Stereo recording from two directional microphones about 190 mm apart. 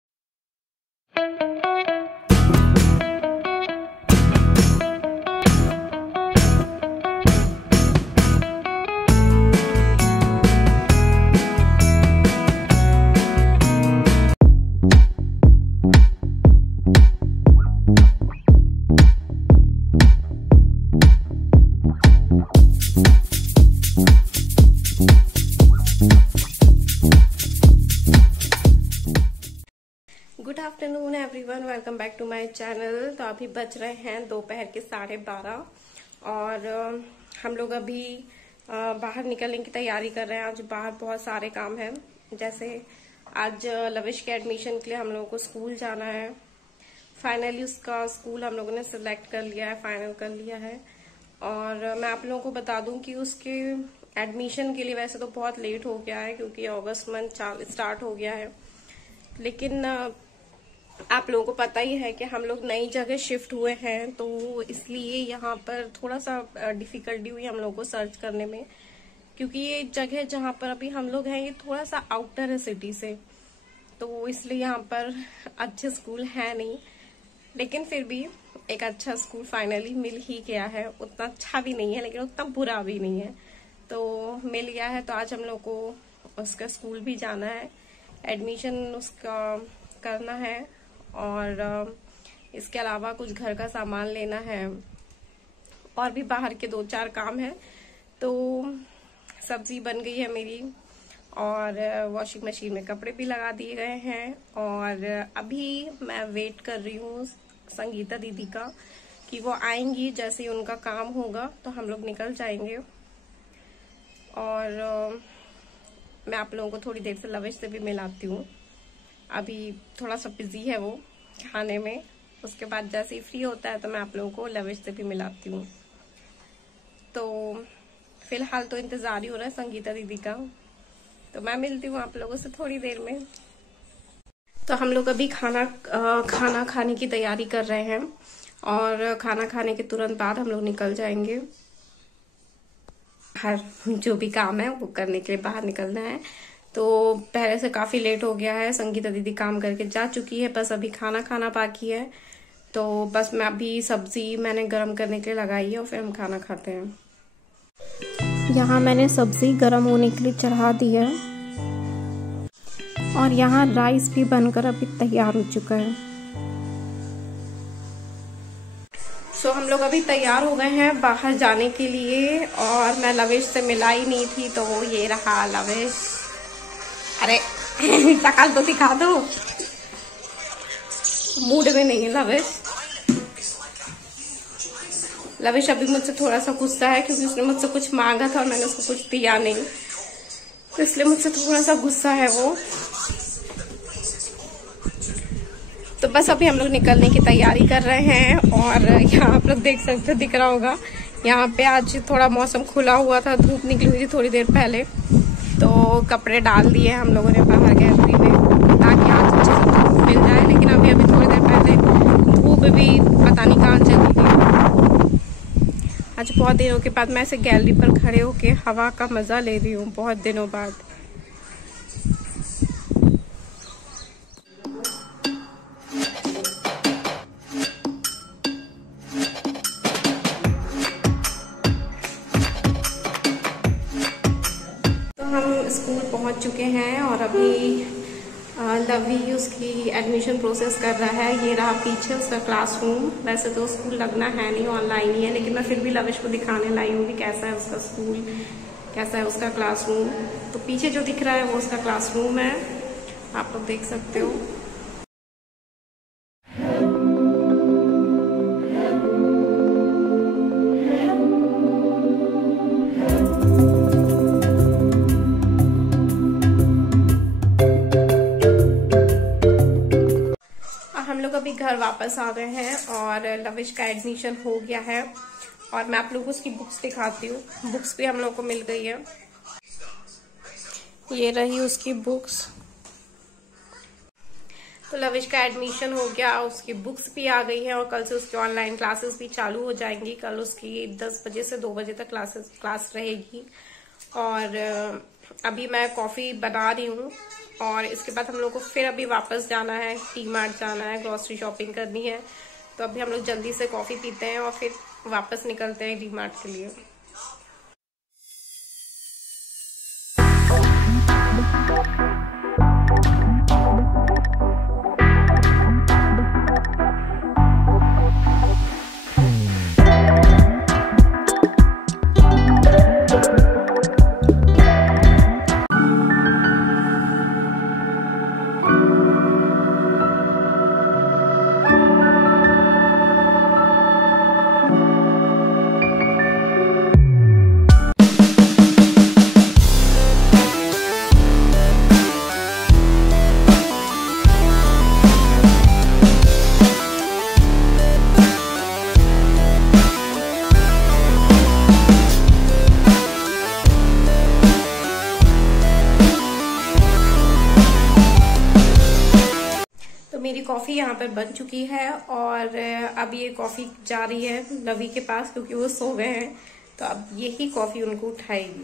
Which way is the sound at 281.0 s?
5° right (ahead or behind).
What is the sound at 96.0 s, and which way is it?
A woman's voice, 5° right (ahead or behind).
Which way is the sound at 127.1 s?
5° right (ahead or behind).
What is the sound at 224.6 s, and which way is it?
Music, centre (ahead or behind).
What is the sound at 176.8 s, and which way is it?
Music, 20° right (ahead or behind).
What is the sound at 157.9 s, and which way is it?
Music, centre (ahead or behind).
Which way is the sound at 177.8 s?
10° left (ahead or behind).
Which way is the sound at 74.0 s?
10° right (ahead or behind).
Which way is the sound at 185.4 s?
Centre (ahead or behind).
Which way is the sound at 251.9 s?
5° right (ahead or behind).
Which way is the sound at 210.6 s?
5° right (ahead or behind).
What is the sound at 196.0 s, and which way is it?
A woman's voice, centre (ahead or behind).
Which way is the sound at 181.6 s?
15° left (ahead or behind).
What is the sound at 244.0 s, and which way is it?
A woman's voice, 10° right (ahead or behind).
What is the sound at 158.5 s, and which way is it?
A woman's voice, 15° left (ahead or behind).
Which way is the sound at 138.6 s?
5° right (ahead or behind).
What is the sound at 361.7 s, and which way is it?
A woman's voice, 5° right (ahead or behind).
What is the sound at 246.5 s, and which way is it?
A woman's voice, 10° right (ahead or behind).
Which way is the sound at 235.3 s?
Centre (ahead or behind).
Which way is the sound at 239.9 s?
5° right (ahead or behind).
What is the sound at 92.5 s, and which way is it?
Speech, 5° right (ahead or behind).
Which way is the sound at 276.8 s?
10° right (ahead or behind).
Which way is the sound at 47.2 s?
5° right (ahead or behind).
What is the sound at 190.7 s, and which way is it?
A woman's voice, 10° right (ahead or behind).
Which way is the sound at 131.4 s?
5° right (ahead or behind).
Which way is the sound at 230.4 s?
Centre (ahead or behind).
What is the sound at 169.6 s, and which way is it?
A woman's voice, 5° right (ahead or behind).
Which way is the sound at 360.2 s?
5° right (ahead or behind).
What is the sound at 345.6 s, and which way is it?
Music, centre (ahead or behind).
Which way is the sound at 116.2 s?
5° right (ahead or behind).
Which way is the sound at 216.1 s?
5° right (ahead or behind).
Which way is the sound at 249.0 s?
10° right (ahead or behind).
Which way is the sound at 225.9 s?
Centre (ahead or behind).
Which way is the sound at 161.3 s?
Centre (ahead or behind).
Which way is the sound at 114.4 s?
5° right (ahead or behind).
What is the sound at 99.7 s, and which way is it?
A woman's voice, 5° right (ahead or behind).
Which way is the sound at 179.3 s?
40° right (ahead or behind).